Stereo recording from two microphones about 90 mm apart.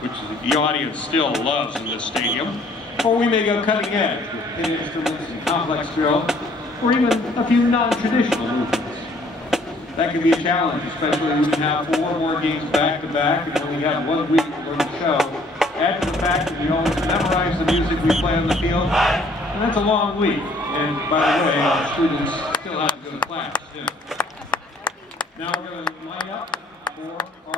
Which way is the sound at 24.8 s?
55° left (ahead or behind).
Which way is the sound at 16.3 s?
5° right (ahead or behind).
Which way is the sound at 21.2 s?
Centre (ahead or behind).